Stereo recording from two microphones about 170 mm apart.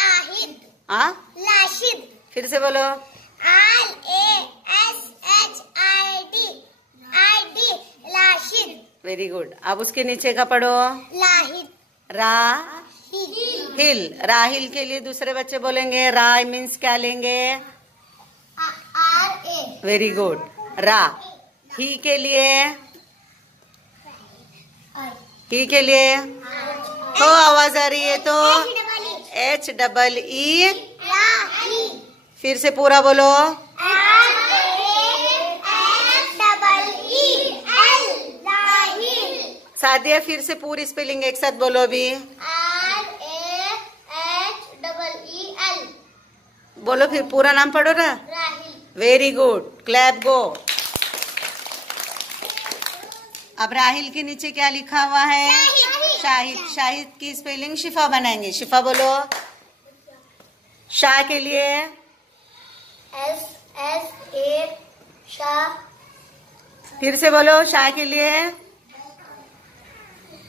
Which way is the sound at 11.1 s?
65° left (ahead or behind).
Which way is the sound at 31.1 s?
Centre (ahead or behind).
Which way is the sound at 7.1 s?
65° left (ahead or behind).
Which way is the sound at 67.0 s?
10° right (ahead or behind).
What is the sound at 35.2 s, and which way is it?
Child singing, 15° right (ahead or behind).